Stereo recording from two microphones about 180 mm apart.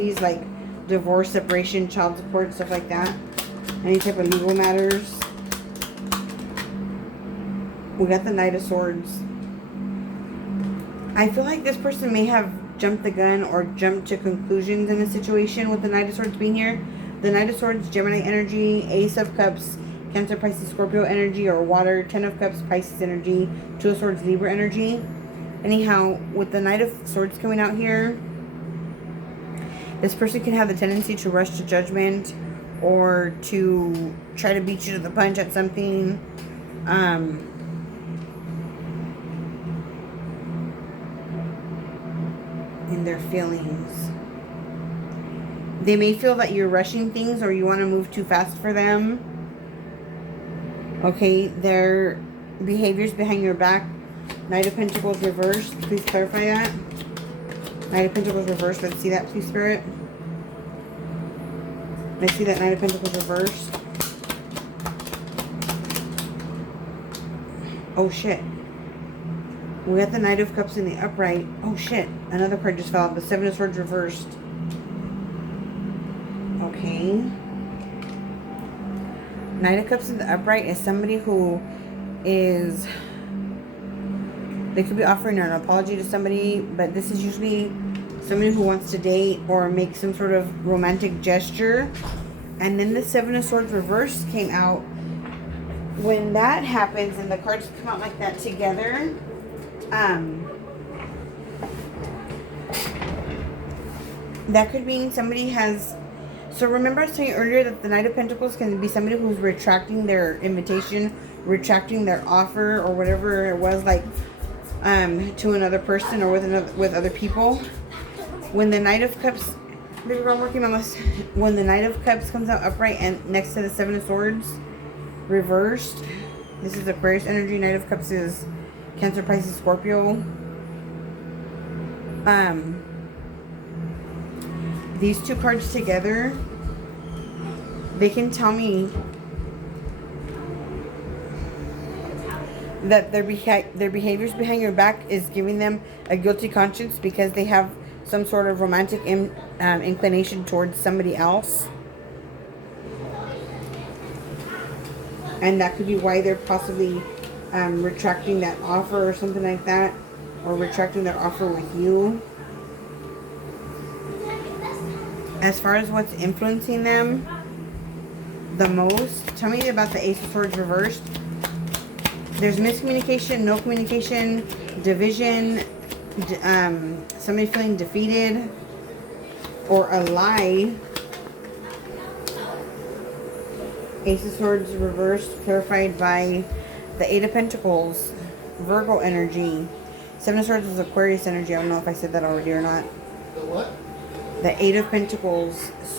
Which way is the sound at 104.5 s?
75° right (ahead or behind).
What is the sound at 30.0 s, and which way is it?
Speech, 75° right (ahead or behind).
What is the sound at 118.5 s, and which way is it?
A woman's voice, 70° right (ahead or behind).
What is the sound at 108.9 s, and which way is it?
A woman's voice, 75° right (ahead or behind).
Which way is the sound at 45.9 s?
70° right (ahead or behind).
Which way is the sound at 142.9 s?
65° right (ahead or behind).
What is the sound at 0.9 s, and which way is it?
A woman's voice, 65° right (ahead or behind).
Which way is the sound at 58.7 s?
65° right (ahead or behind).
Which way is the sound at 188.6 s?
70° right (ahead or behind).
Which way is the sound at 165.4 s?
75° right (ahead or behind).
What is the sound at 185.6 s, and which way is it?
A woman's voice, 70° right (ahead or behind).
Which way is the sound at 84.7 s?
65° right (ahead or behind).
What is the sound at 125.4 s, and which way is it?
A woman's voice, 75° right (ahead or behind).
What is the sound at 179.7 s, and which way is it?
A child's voice, 60° right (ahead or behind).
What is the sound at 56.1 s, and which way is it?
Speech, 60° right (ahead or behind).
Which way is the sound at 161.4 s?
40° right (ahead or behind).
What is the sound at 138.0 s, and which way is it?
A woman's voice, 70° right (ahead or behind).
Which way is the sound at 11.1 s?
70° right (ahead or behind).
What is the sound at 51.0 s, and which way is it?
A woman's voice, 75° right (ahead or behind).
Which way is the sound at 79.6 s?
65° right (ahead or behind).